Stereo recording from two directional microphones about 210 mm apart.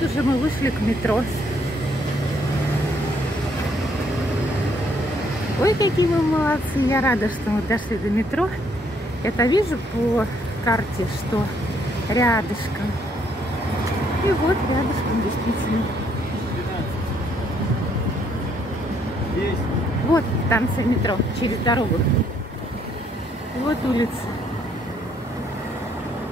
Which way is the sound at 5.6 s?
15° left (ahead or behind).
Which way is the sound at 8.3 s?
10° left (ahead or behind).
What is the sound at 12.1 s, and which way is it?
Speech, 15° left (ahead or behind).